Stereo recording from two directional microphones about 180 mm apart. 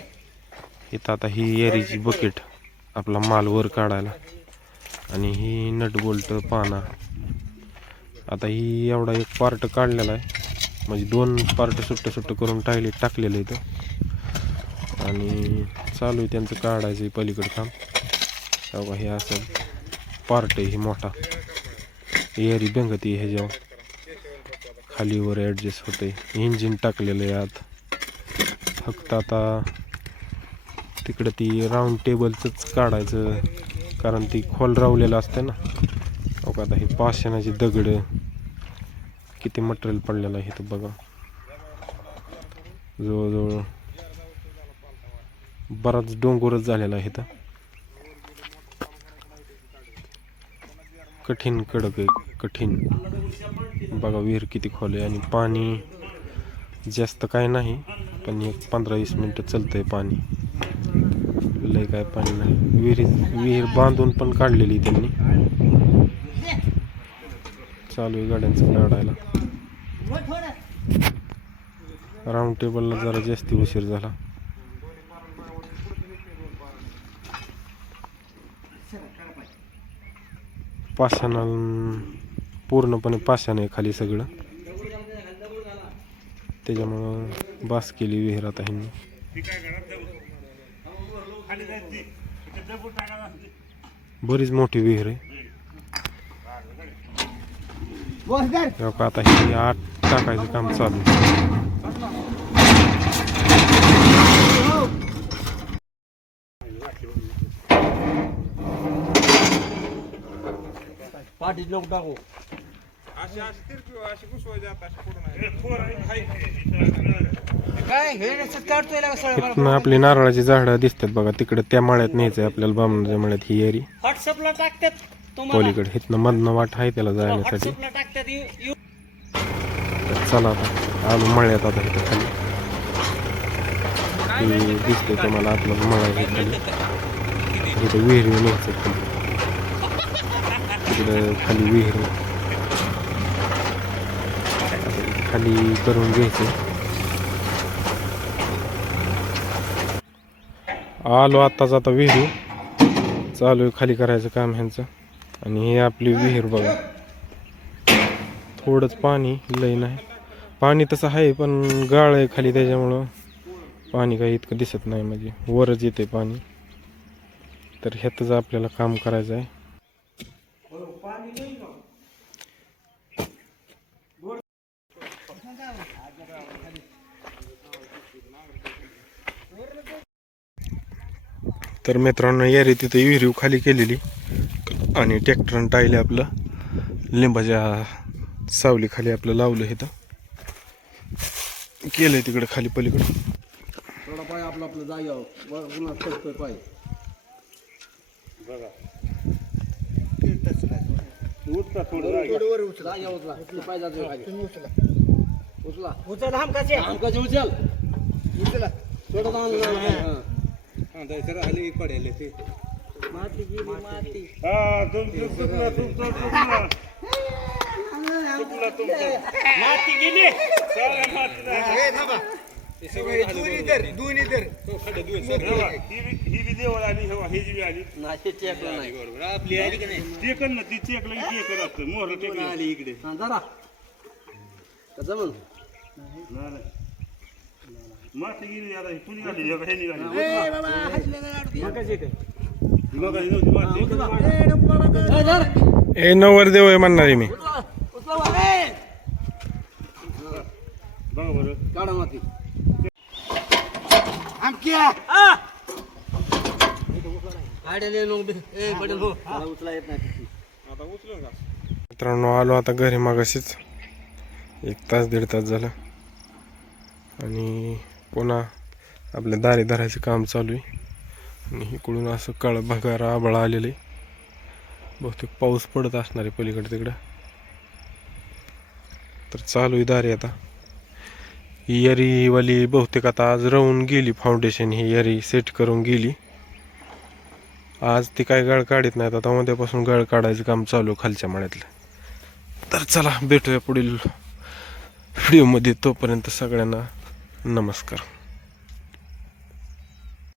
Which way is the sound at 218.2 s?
65° right (ahead or behind).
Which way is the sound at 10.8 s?
5° left (ahead or behind).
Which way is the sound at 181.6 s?
Centre (ahead or behind).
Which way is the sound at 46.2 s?
Centre (ahead or behind).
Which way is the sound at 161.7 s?
Centre (ahead or behind).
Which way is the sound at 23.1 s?
Centre (ahead or behind).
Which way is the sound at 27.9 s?
90° right.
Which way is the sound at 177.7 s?
80° right.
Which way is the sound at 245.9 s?
10° right (ahead or behind).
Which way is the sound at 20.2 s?
Centre (ahead or behind).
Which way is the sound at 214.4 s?
50° right (ahead or behind).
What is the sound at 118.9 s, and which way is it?
Speech, 30° right (ahead or behind).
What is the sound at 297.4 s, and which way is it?
Speech, centre (ahead or behind).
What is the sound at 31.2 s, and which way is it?
Speech, centre (ahead or behind).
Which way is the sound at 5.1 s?
10° left (ahead or behind).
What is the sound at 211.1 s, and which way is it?
Speech, 40° right (ahead or behind).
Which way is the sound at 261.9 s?
10° left (ahead or behind).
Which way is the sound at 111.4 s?
35° left (ahead or behind).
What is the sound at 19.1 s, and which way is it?
Cutlery, 75° right (ahead or behind).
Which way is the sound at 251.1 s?
20° right (ahead or behind).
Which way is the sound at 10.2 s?
65° right (ahead or behind).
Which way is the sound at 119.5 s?
5° left (ahead or behind).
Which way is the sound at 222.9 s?
80° right.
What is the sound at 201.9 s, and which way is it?
A man's voice, 50° right (ahead or behind).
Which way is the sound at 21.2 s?
90° right.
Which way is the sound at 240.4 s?
30° right (ahead or behind).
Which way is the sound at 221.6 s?
90° right.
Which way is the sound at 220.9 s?
60° right (ahead or behind).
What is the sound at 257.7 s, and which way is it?
Speech, 65° right (ahead or behind).